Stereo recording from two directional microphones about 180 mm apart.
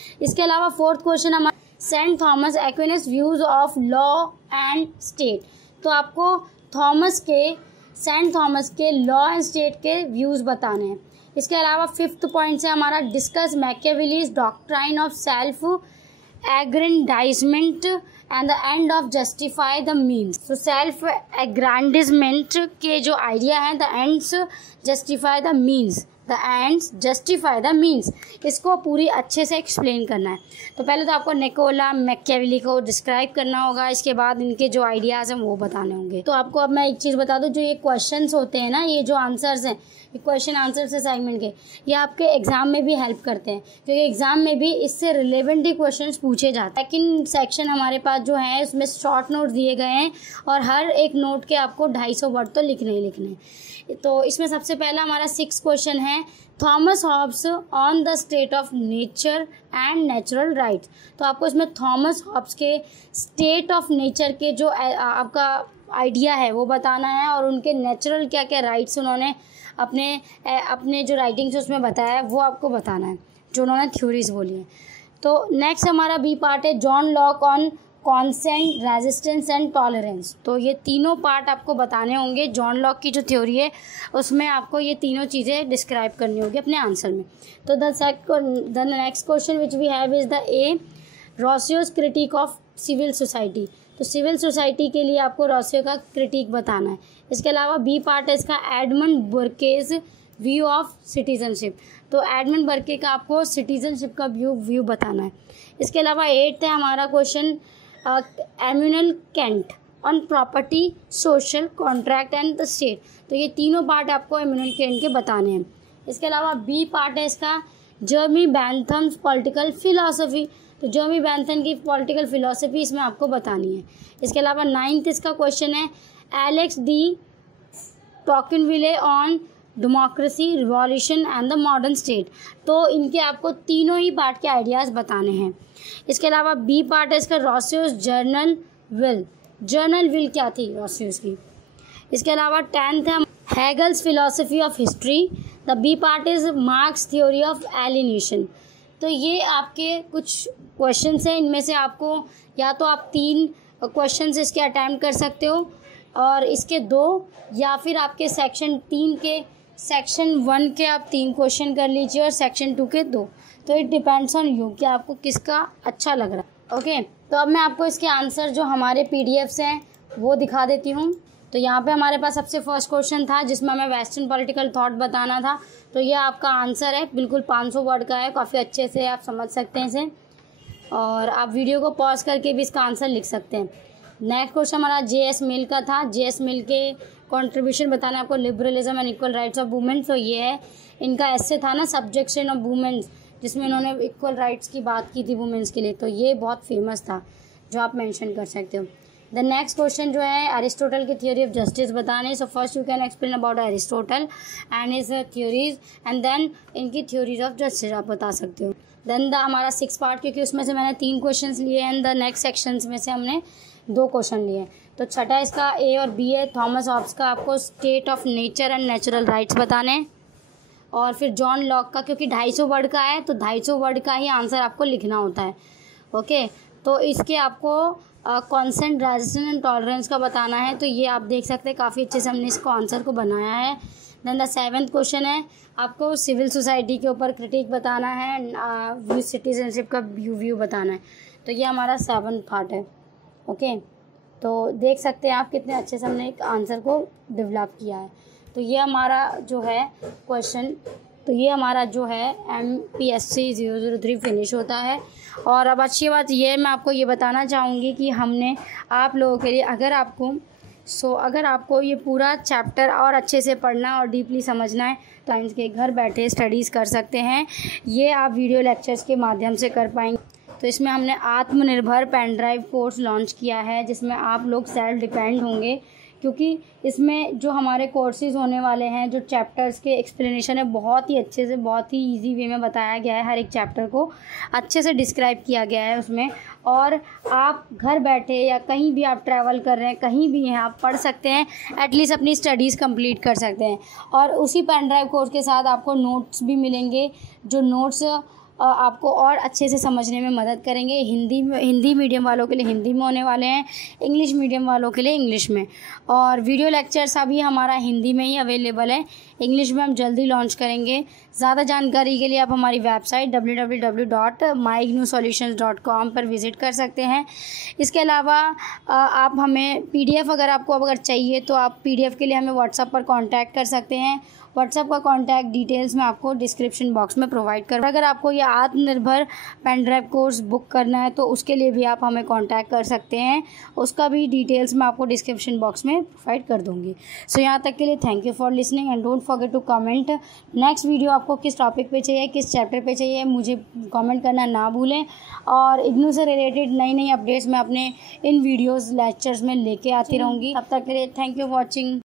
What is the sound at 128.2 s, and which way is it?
A woman's voice, 35° right (ahead or behind).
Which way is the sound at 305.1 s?
40° right (ahead or behind).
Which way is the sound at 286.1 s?
35° right (ahead or behind).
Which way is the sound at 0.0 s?
30° right (ahead or behind).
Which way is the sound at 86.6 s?
35° right (ahead or behind).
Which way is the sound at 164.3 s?
30° right (ahead or behind).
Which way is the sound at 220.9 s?
35° right (ahead or behind).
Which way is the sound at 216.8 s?
20° right (ahead or behind).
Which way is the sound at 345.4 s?
10° right (ahead or behind).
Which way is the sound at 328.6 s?
40° right (ahead or behind).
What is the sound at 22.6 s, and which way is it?
Speech, 50° right (ahead or behind).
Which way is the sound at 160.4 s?
45° right (ahead or behind).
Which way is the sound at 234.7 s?
30° right (ahead or behind).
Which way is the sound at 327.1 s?
50° right (ahead or behind).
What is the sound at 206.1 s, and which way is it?
A woman's voice, 35° right (ahead or behind).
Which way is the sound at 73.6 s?
30° right (ahead or behind).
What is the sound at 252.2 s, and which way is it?
A woman's voice, 25° right (ahead or behind).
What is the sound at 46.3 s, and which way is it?
A woman's voice, 40° right (ahead or behind).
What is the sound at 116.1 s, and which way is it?
A woman's voice, 20° right (ahead or behind).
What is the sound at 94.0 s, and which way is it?
A woman's voice, 35° right (ahead or behind).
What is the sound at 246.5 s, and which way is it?
A woman's voice, 10° right (ahead or behind).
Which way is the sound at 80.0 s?
35° right (ahead or behind).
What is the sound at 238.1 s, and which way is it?
A woman's voice, 10° right (ahead or behind).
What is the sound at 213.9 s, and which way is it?
A woman's voice, 15° right (ahead or behind).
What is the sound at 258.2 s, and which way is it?
A woman's voice, 35° right (ahead or behind).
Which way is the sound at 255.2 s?
45° right (ahead or behind).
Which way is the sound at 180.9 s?
35° right (ahead or behind).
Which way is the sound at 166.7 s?
20° right (ahead or behind).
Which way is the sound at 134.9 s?
50° right (ahead or behind).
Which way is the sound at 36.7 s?
25° right (ahead or behind).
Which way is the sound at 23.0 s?
30° right (ahead or behind).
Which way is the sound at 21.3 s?
35° right (ahead or behind).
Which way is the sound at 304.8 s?
50° right (ahead or behind).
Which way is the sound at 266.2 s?
55° right (ahead or behind).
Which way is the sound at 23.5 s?
40° right (ahead or behind).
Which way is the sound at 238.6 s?
30° right (ahead or behind).